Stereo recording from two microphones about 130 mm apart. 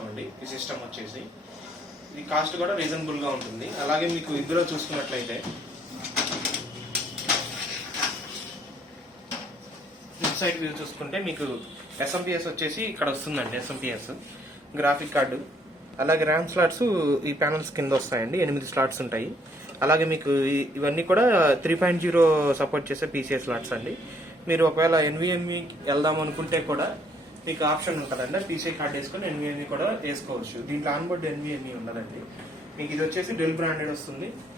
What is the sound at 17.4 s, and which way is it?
A man's voice, 25° right (ahead or behind).